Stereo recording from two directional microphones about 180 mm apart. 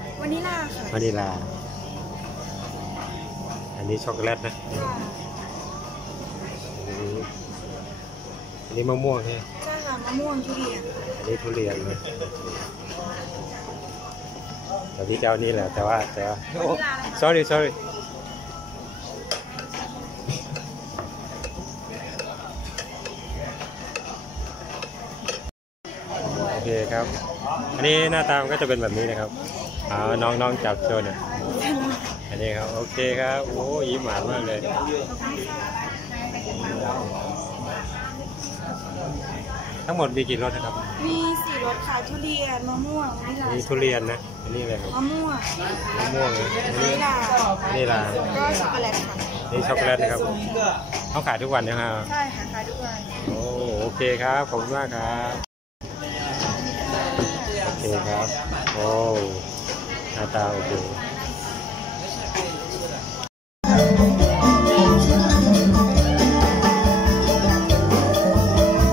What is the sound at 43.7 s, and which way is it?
Speech, 10° left (ahead or behind).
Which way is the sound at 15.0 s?
20° left (ahead or behind).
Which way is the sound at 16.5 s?
5° right (ahead or behind).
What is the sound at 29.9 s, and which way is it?
Speech, 5° left (ahead or behind).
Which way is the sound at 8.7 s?
20° left (ahead or behind).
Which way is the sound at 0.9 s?
Centre (ahead or behind).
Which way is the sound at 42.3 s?
30° right (ahead or behind).